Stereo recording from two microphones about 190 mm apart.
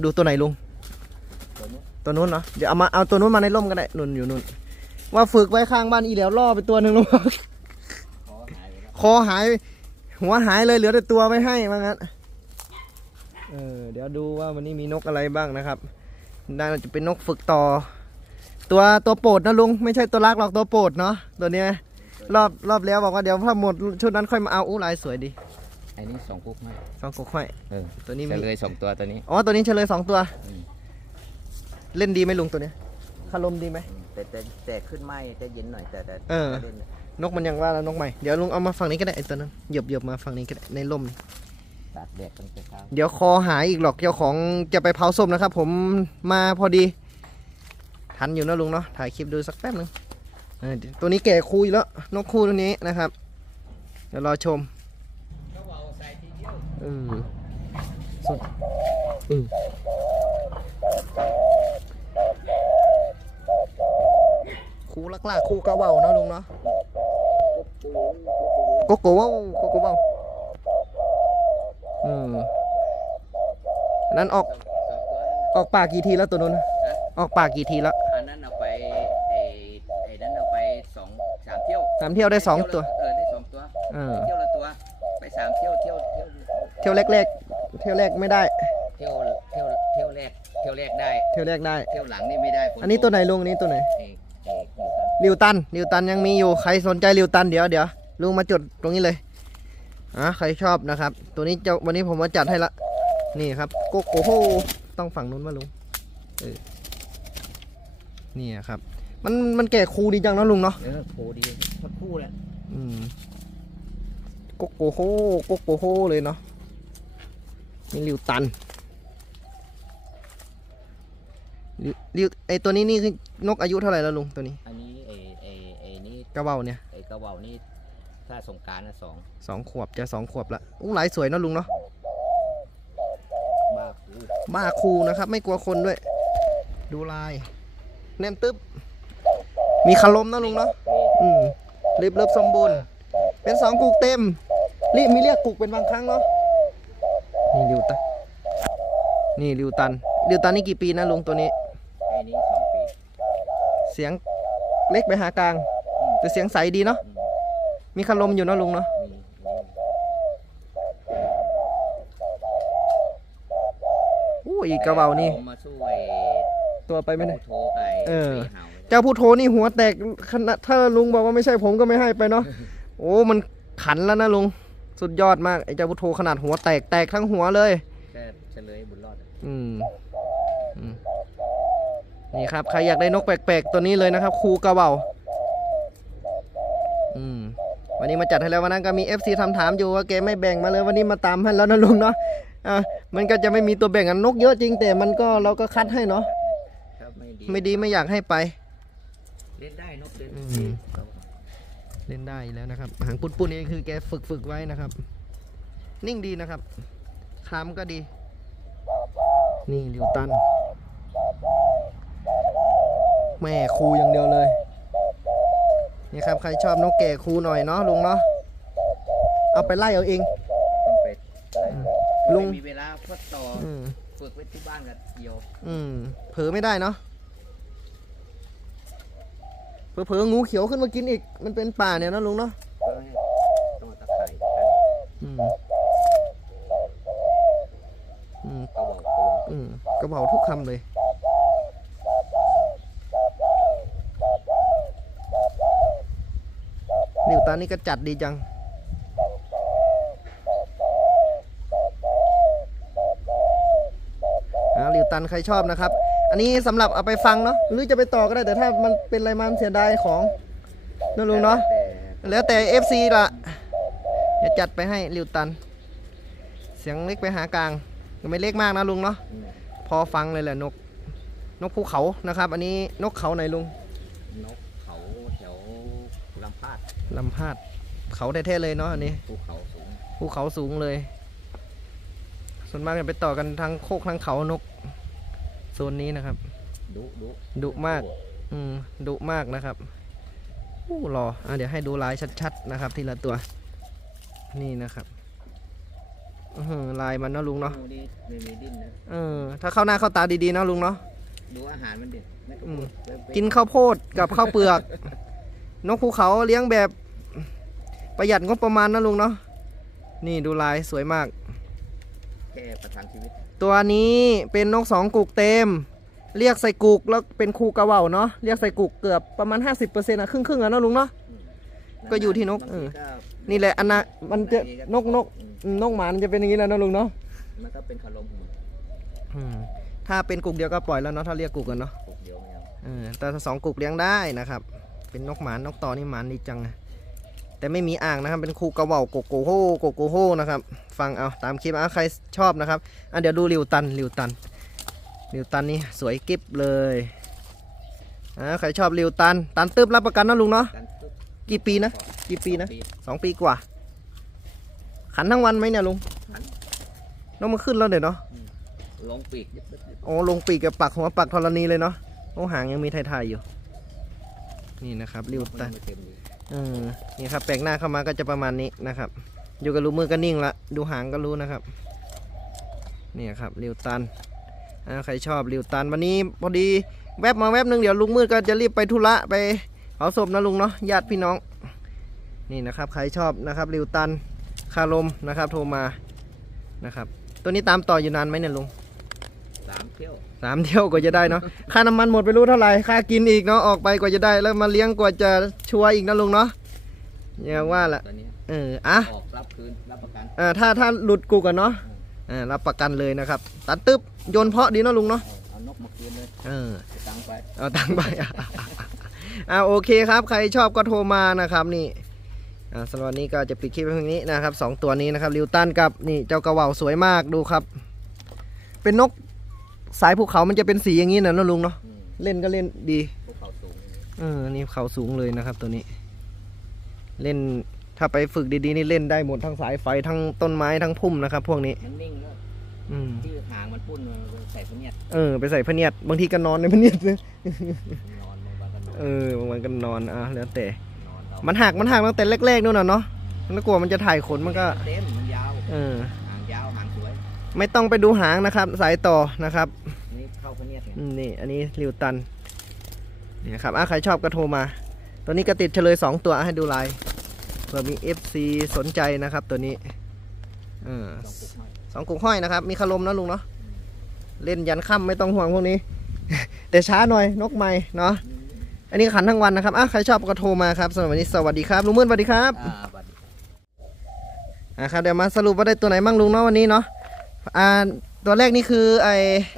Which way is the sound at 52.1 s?
Centre (ahead or behind).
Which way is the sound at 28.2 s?
70° right (ahead or behind).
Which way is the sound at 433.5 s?
40° left (ahead or behind).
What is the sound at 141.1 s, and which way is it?
Bird, centre (ahead or behind).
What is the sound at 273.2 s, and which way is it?
A man's voice, 10° left (ahead or behind).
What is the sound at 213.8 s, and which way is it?
Speech, 15° left (ahead or behind).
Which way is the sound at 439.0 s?
5° right (ahead or behind).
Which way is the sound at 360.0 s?
20° right (ahead or behind).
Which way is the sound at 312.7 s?
45° left (ahead or behind).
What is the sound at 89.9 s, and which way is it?
Bird, 60° left (ahead or behind).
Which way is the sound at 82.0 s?
15° left (ahead or behind).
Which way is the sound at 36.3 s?
Centre (ahead or behind).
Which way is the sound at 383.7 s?
15° right (ahead or behind).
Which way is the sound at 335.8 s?
5° right (ahead or behind).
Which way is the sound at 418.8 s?
20° right (ahead or behind).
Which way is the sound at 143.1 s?
5° right (ahead or behind).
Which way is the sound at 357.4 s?
10° right (ahead or behind).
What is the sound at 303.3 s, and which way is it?
Speech, 5° right (ahead or behind).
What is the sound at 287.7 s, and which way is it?
A man's voice, 5° right (ahead or behind).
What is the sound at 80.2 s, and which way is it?
Bird, 65° left (ahead or behind).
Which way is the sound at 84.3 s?
60° left (ahead or behind).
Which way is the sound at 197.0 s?
65° left (ahead or behind).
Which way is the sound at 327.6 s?
45° left (ahead or behind).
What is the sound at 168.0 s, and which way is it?
Speech, 10° left (ahead or behind).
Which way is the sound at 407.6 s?
Centre (ahead or behind).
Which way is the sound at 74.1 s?
Centre (ahead or behind).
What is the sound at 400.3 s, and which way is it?
Speech, centre (ahead or behind).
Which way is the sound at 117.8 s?
10° left (ahead or behind).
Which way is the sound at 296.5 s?
Centre (ahead or behind).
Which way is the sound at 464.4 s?
5° left (ahead or behind).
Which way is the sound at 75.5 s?
15° left (ahead or behind).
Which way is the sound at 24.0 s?
10° right (ahead or behind).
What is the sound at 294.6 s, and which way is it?
Speech, centre (ahead or behind).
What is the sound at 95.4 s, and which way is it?
Speech, centre (ahead or behind).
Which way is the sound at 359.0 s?
55° left (ahead or behind).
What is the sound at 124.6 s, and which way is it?
Music, 35° left (ahead or behind).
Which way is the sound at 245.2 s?
20° left (ahead or behind).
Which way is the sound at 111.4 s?
25° left (ahead or behind).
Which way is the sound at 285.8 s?
5° right (ahead or behind).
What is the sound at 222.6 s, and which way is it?
Speech, 60° left (ahead or behind).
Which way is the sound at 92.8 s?
15° left (ahead or behind).